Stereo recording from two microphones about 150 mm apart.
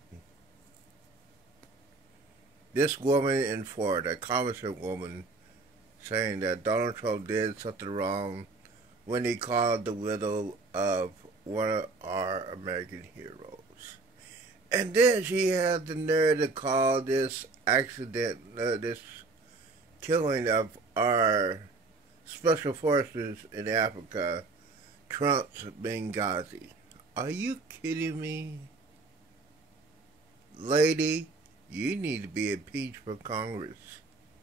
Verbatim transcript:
This woman in Florida, a congresswoman woman, saying that Donald Trump did something wrong when he called the widow of one of our American heroes. And then she had the nerve to call this accident, uh, this killing of our special forces in Africa, Trump's Benghazi. Are you kidding me? Lady, you need to be impeached from Congress.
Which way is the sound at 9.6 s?
30° right (ahead or behind).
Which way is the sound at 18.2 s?
30° right (ahead or behind).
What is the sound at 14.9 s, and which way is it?
A man's voice, 15° right (ahead or behind).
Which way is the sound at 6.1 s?
25° right (ahead or behind).